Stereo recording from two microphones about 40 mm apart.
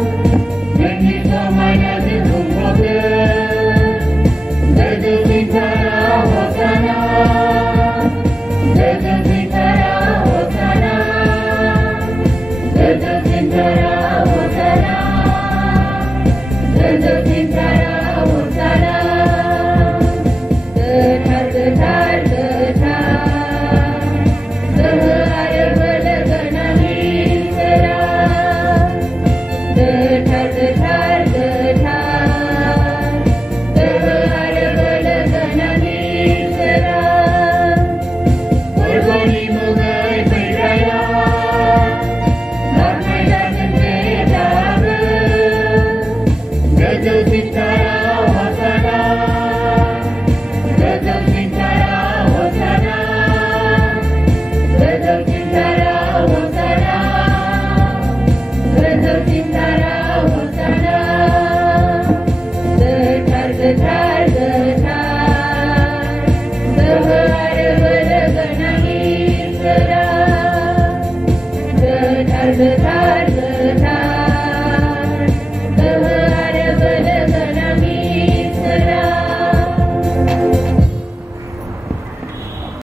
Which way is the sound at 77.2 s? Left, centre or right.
Centre.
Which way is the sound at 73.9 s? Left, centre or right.
Centre.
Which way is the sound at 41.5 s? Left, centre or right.
Right.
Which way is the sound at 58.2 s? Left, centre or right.
Centre.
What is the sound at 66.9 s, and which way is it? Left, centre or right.
Music, right.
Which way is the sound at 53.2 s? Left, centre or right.
Right.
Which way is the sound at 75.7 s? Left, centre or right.
Right.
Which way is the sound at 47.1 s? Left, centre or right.
Right.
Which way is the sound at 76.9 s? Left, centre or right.
Centre.